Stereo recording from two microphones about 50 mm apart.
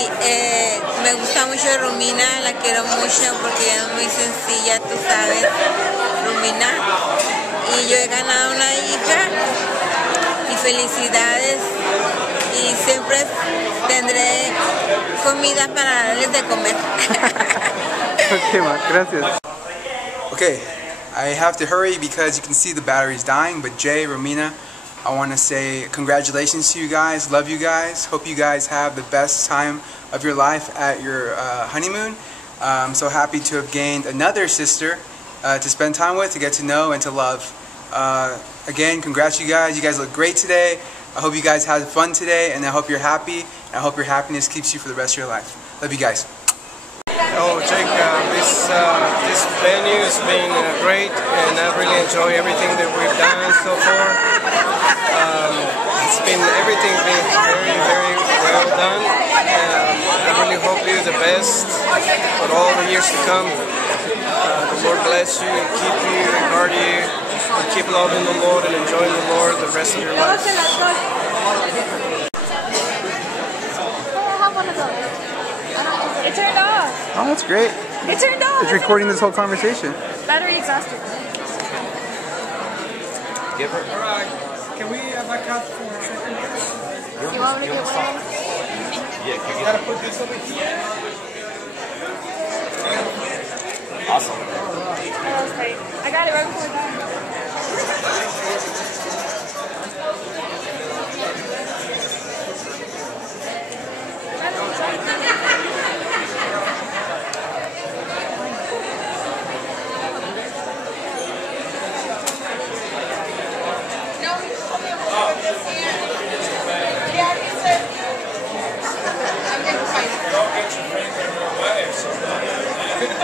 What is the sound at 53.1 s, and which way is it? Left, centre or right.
Speech, right.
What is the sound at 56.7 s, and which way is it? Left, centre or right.
A man's voice, centre.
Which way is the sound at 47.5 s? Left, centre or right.
Centre.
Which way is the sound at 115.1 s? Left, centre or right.
Centre.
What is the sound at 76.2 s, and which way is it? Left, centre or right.
Speech, right.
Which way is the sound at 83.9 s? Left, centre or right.
Right.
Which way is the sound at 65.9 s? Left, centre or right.
Left.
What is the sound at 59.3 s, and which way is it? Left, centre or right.
Chatter, right.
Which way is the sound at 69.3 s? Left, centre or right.
Left.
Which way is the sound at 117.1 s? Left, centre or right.
Centre.